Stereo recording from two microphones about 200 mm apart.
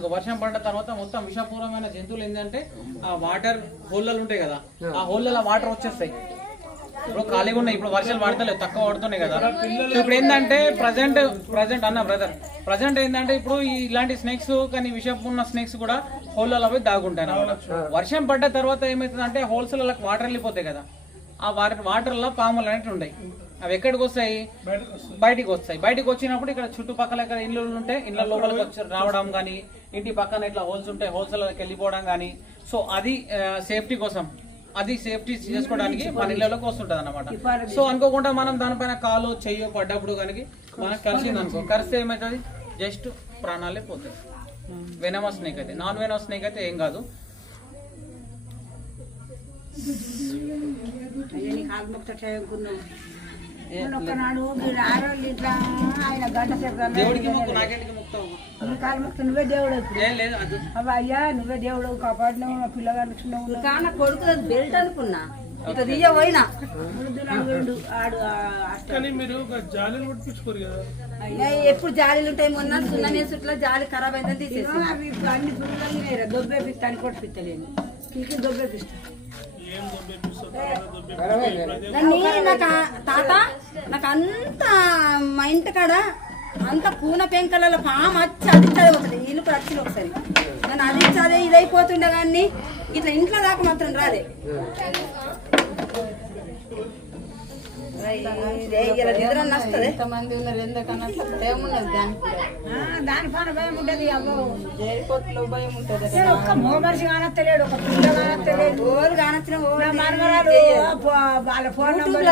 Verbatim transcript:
వర్షం పడ్డ తర్వాత మొత్తం విషపూరమైన జంతువులు ఏంటంటే ఆ వాటర్ హోళ్ళలు ఉంటాయి కదా, ఆ హోళ్ళలో వాటర్ వచ్చేస్తాయి. ఇప్పుడు ఖాళీగా ఉన్నాయి, ఇప్పుడు వర్షాలు పడతలేవు, తక్కువ పడుతున్నాయి కదా. ఇప్పుడు ఏంటంటే ప్రజెంట్ ప్రజెంట్ అన్న బ్రదర్ ప్రజెంట్ ఏంటంటే ఇప్పుడు ఇలాంటి స్నేక్స్ కానీ విషపు ఉన్న స్నేక్స్ కూడా హోళ్ళలో పోయి దాగుంటాయి అన్నమాట. వర్షం పడ్డ తర్వాత ఏమవుతుందంటే హోల్స్ వాటర్ వెళ్ళిపోతాయి కదా, ఆ వాటర్ వాటర్లో పాములు అనేవి ఉన్నాయి. అవి ఎక్కడికి వస్తాయి? బయటికి వస్తాయి. బయటికి వచ్చినప్పుడు ఇక్కడ చుట్టుపక్కల ఇక్కడ ఇళ్ళు ఉంటాయి, ఇళ్ళ లోపలికి వచ్చి రావడం కానీ, ఇంటి పక్కన ఇట్లా హోల్స్ ఉంటాయి, హోల్స్లోకి వెళ్ళిపోవడం కానీ. సో అది సేఫ్టీ కోసం, అది సేఫ్టీ చేసుకోవడానికి మన ఇళ్ళలోకి వస్తుంటది అన్నమాట. సో అనుకోకుండా మనం దానిపైన కాలు చెయ్యి పడ్డప్పుడు కనుక మనకు కలిసింది అనుకో, కలిస్తే ఏమవుతుంది? జస్ట్ ప్రాణాలే పోతాయి. వెనమస్ స్నేక్ అయితే, నాన్ వెనమస్ స్నేక్ అయితే ఏం కాదు. దేవుడికి మొక్కు, నాకేంటికి మొక్కుతావు? నువ్వే దేవుడు. అయ్యా నువ్వే దేవుడు, కాపాడినావు పిల్లగాడు. కొడుకు బెల్ట్ అనుకున్నా ఇక తీయపోయినా ఆడు. మీరు జాలీలు పట్టించుకోరు కదా? ఎప్పుడు జాలీలు ఉంటాయి. మొన్న సున్నా నేసుట్లో జాలి ఖరాబ్ అయిందని తీసేసి అవి అన్ని పురుగులు దొబ్బే పిస్తాను, కొట్టిపిస్తలేను ఇంక దొబ్బే పిస్తా. తాత నాకు అంత మా ఇంటి కాడ అంత కూన పెంకలలో పాము వచ్చి అది చదిపోతుంది. ఇల్లు కూడా వచ్చింది ఒకసారి, నన్ను అది చదే ఇదైపోతుండే కానీ ఇట్లా ఇంట్లో దాకా మాత్రం రాదే. ఎంతమంది ఉన్నారు ఎందుకన్నా భయం ఉన్నది దానికి, దాని పైన భయం ఉంటది. అమ్మో జైపోతులో భయం ఉంటది. ఒక్క మోమర్షి కానత్తలేడు, ఒక పిల్ల కానత్తలేడు, ఓరు కానొచ్చిన వాళ్ళ ఫోన్ నంబర్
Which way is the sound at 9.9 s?
5° left (ahead or behind).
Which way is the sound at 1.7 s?
40° left (ahead or behind).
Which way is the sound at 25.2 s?
5° left (ahead or behind).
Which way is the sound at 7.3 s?
5° left (ahead or behind).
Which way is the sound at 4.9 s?
25° left (ahead or behind).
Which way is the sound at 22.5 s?
5° left (ahead or behind).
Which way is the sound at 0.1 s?
5° left (ahead or behind).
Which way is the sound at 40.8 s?
35° left (ahead or behind).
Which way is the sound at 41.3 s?
15° left (ahead or behind).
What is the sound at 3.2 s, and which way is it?
A man's voice, 60° left (ahead or behind).